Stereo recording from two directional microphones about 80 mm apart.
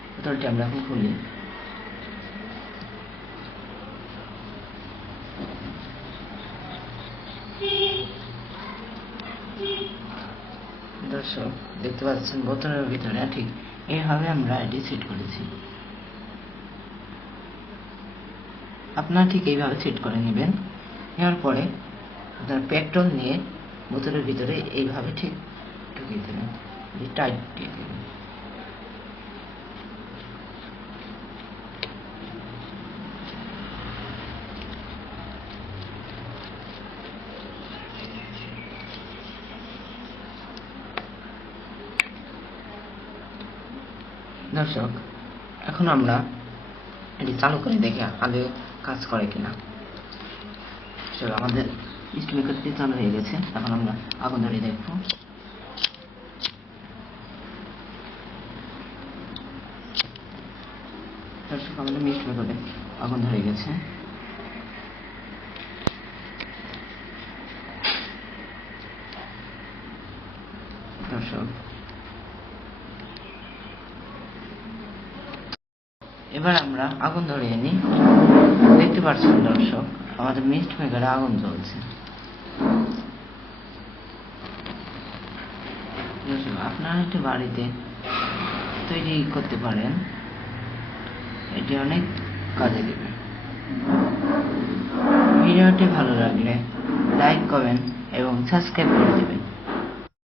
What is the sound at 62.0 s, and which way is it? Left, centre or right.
A man's voice, centre.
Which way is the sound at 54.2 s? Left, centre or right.
Centre.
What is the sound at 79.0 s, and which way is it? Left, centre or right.
A man's voice, centre.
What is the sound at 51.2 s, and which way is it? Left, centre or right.
Speech, centre.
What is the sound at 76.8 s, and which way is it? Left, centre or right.
Speech, centre.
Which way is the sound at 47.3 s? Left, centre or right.
Centre.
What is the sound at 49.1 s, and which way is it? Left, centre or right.
Speech, centre.